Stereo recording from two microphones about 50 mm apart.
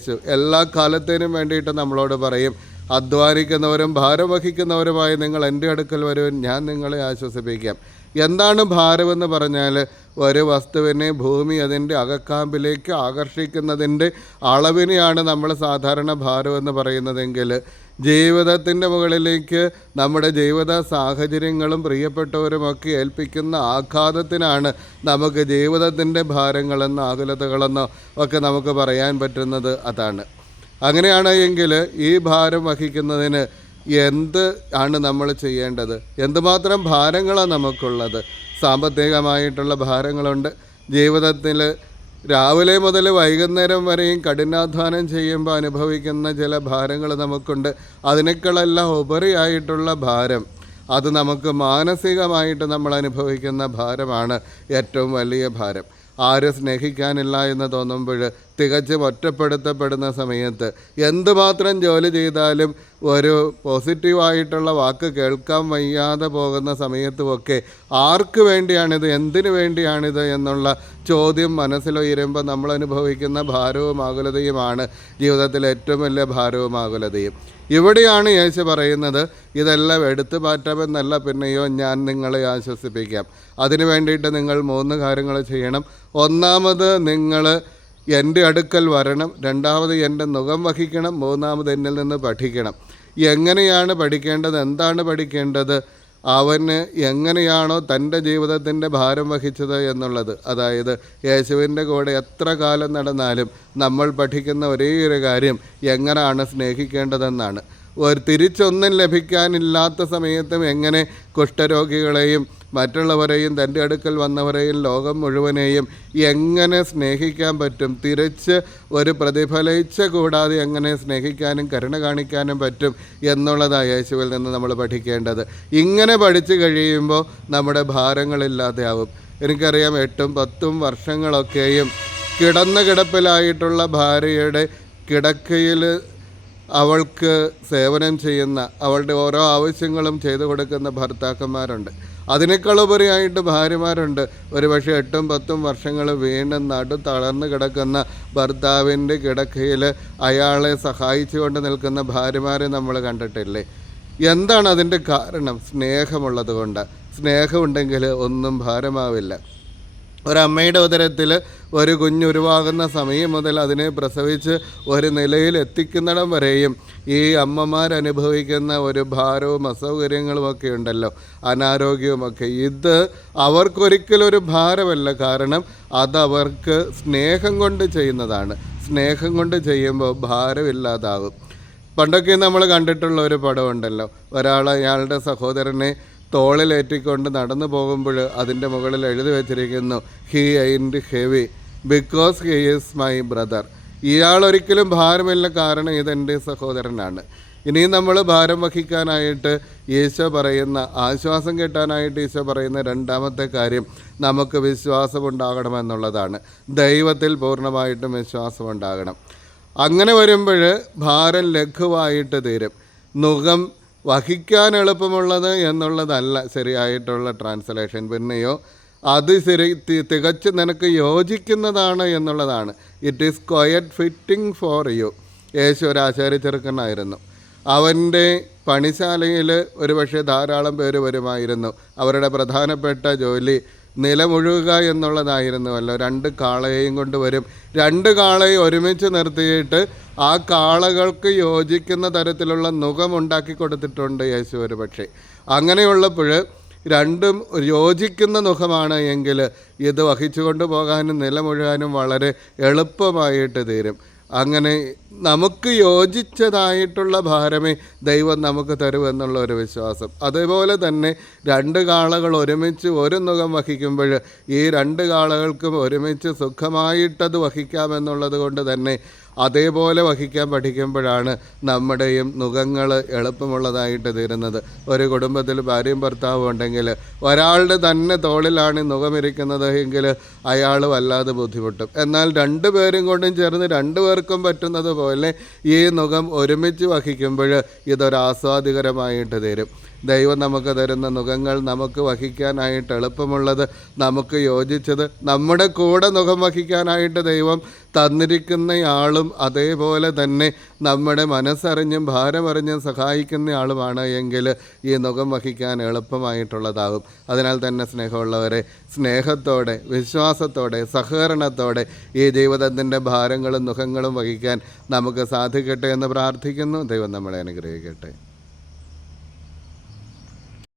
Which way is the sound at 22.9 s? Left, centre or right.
Right.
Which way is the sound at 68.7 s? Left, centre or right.
Right.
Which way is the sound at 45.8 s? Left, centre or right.
Right.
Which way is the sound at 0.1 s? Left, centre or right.
Right.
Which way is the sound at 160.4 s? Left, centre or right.
Right.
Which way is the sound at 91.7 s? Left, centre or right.
Right.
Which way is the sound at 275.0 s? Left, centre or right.
Right.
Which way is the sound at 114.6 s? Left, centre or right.
Right.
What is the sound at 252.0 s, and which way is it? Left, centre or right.
A man's voice, right.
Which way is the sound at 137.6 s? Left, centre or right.
Right.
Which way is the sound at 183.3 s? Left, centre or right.
Right.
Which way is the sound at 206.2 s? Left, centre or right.
Right.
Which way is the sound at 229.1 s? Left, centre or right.
Right.